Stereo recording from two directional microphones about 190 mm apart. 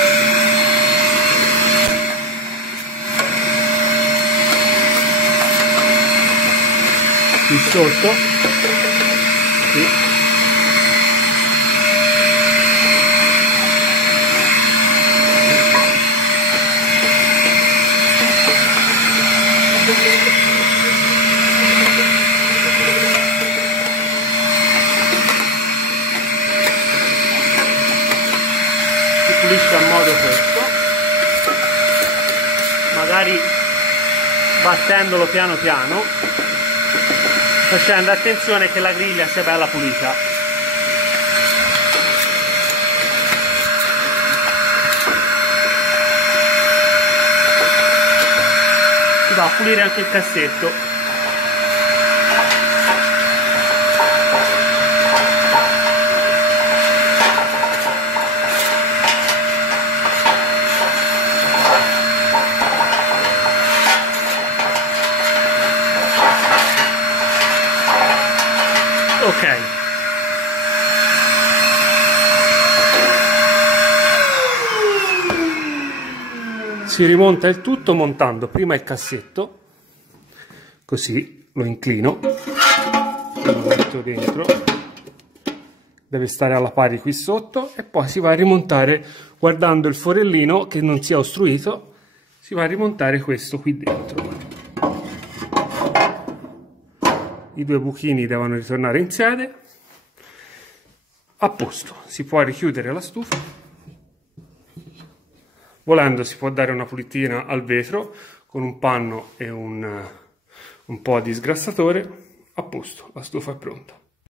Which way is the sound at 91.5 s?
20° right (ahead or behind).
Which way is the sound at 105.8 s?
10° right (ahead or behind).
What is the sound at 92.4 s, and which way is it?
Speech, centre (ahead or behind).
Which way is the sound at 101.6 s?
Centre (ahead or behind).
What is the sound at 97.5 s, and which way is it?
Speech, 15° right (ahead or behind).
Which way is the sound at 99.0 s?
5° right (ahead or behind).